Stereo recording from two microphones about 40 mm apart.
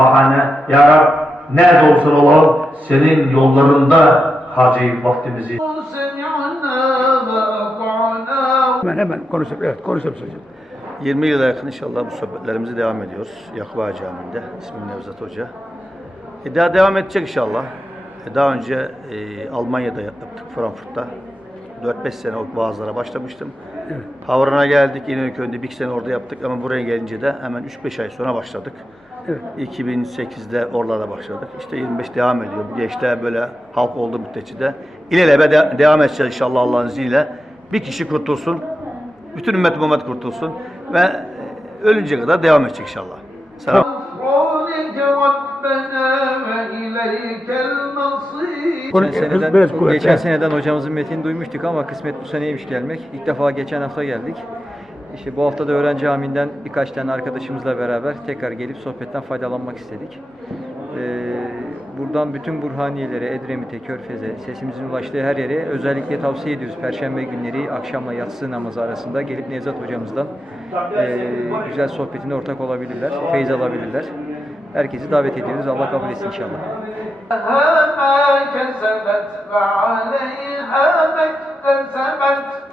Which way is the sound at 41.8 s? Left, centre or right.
Centre.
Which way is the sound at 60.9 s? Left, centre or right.
Centre.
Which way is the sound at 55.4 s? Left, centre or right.
Centre.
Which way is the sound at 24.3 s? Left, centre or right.
Centre.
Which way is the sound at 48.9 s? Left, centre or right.
Centre.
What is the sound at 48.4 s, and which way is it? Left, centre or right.
Music, centre.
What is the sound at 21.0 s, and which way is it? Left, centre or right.
A man's voice, centre.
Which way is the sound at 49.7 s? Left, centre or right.
Centre.